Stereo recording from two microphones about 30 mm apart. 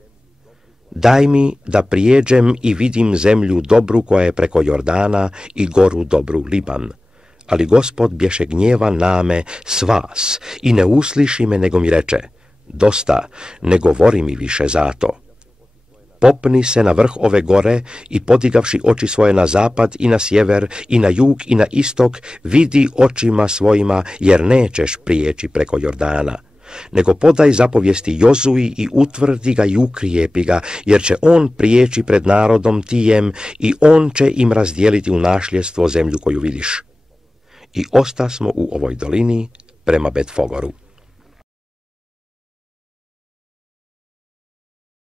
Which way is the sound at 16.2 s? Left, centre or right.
Right.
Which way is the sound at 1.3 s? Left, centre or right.
Right.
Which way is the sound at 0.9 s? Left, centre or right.
Centre.